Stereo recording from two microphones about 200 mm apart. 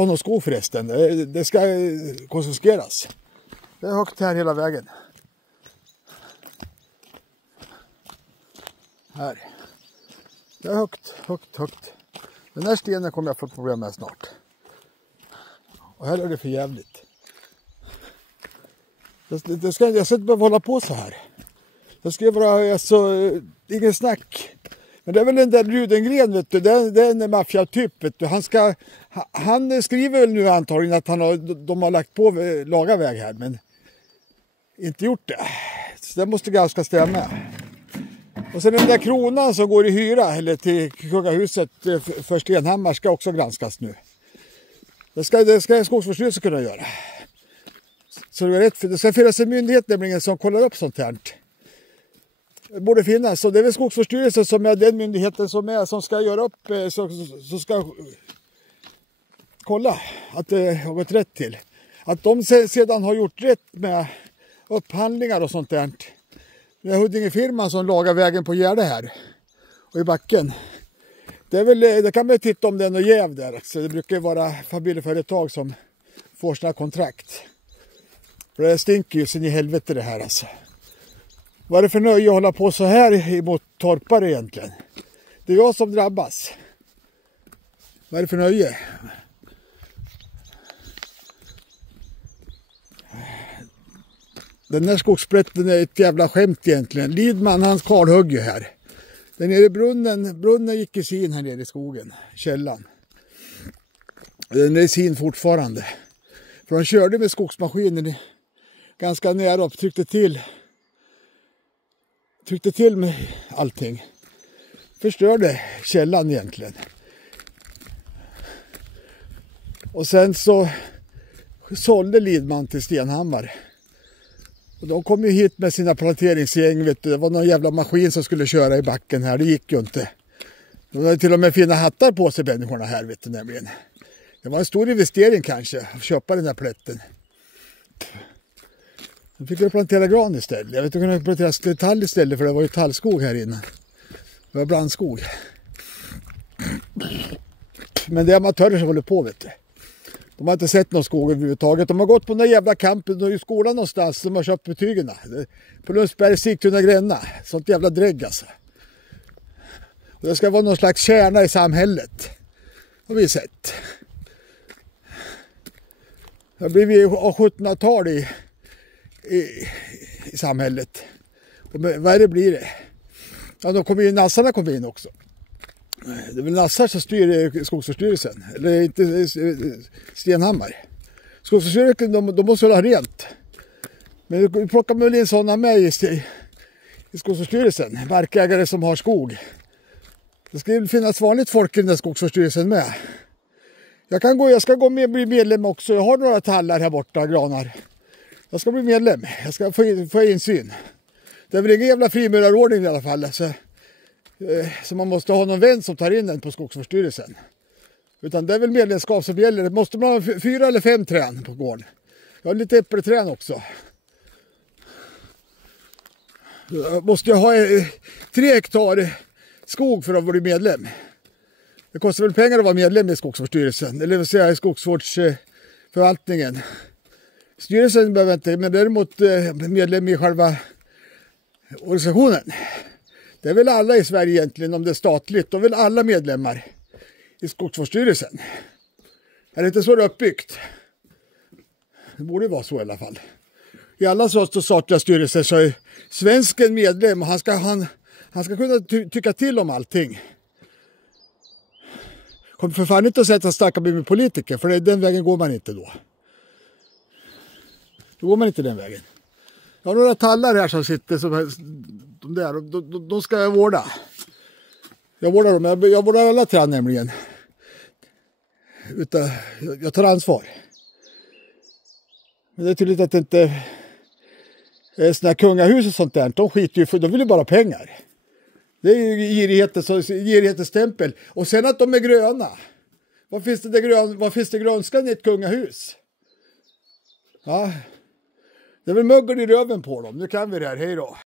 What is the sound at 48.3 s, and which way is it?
Speech, 45° left (ahead or behind).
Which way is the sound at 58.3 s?
45° right (ahead or behind).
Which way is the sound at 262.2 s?
5° right (ahead or behind).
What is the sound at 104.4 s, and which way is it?
Speech, 55° left (ahead or behind).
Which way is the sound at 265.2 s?
45° left (ahead or behind).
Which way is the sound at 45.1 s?
40° left (ahead or behind).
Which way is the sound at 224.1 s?
50° left (ahead or behind).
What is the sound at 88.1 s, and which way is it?
Speech, 45° left (ahead or behind).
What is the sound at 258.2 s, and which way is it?
A man's voice, 30° left (ahead or behind).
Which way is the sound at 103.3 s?
50° left (ahead or behind).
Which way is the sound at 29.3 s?
50° left (ahead or behind).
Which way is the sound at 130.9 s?
45° left (ahead or behind).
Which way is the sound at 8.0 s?
30° right (ahead or behind).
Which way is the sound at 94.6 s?
55° left (ahead or behind).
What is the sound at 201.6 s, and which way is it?
Speech, 50° left (ahead or behind).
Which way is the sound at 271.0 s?
40° left (ahead or behind).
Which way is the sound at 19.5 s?
30° left (ahead or behind).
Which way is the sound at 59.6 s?
35° left (ahead or behind).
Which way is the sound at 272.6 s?
40° left (ahead or behind).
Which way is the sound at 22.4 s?
40° left (ahead or behind).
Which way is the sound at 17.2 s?
60° right (ahead or behind).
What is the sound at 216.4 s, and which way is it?
Speech, 40° left (ahead or behind).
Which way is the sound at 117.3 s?
60° right (ahead or behind).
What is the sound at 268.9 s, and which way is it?
A man's voice, 45° left (ahead or behind).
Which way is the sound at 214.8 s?
50° left (ahead or behind).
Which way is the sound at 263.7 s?
15° left (ahead or behind).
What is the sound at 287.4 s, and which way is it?
A man's voice, 40° left (ahead or behind).